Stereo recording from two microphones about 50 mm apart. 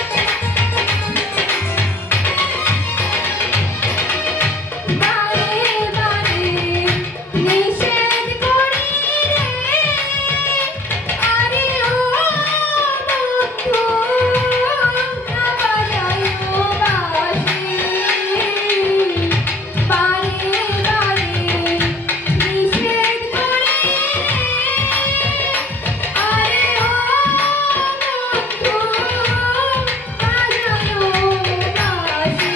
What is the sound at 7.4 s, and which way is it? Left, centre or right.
Child singing, left.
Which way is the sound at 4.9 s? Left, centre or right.
Left.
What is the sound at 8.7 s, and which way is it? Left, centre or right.
Music of bollywood, left.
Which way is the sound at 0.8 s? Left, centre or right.
Left.